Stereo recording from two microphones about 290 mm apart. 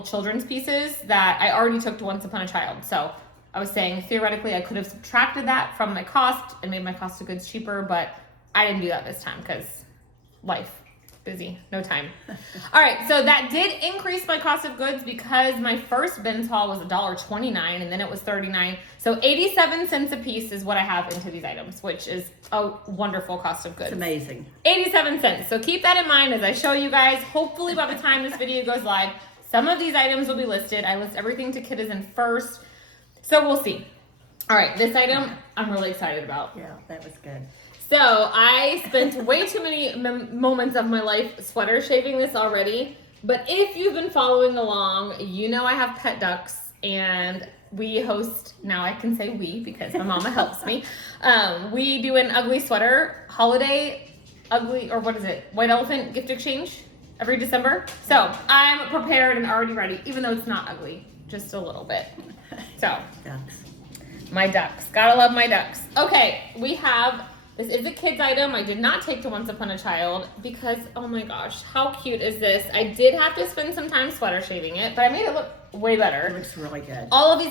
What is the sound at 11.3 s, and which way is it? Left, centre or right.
A woman's voice, centre.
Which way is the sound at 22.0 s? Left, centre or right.
Centre.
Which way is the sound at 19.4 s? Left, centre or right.
Centre.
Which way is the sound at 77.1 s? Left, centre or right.
Centre.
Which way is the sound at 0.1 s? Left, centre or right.
Centre.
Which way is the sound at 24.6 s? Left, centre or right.
Centre.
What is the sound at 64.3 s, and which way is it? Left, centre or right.
A woman's voice, centre.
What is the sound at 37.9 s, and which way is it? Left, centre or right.
A woman's voice, centre.